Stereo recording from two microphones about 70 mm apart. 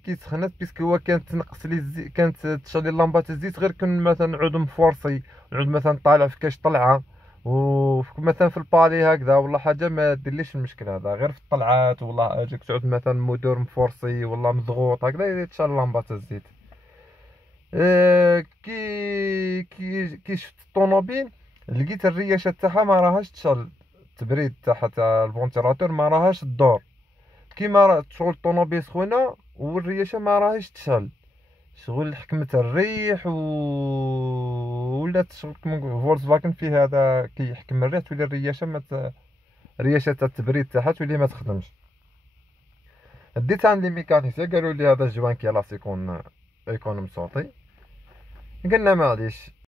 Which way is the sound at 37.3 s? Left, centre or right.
Right.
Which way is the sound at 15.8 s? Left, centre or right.
Right.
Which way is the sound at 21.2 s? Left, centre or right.
Right.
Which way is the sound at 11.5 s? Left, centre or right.
Right.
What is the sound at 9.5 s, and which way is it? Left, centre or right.
Speech, right.